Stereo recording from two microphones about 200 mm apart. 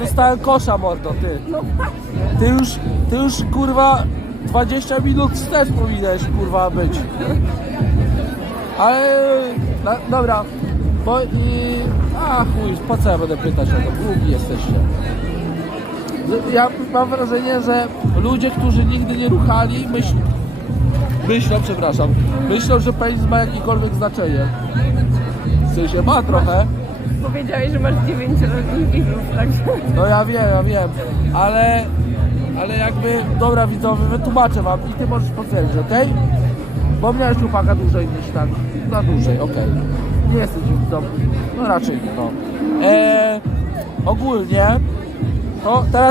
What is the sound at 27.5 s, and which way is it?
Speech, 10° right (ahead or behind).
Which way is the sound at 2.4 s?
20° left (ahead or behind).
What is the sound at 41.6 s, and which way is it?
Speech, 15° left (ahead or behind).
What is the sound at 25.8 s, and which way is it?
Speech, 25° left (ahead or behind).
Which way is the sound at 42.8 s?
25° left (ahead or behind).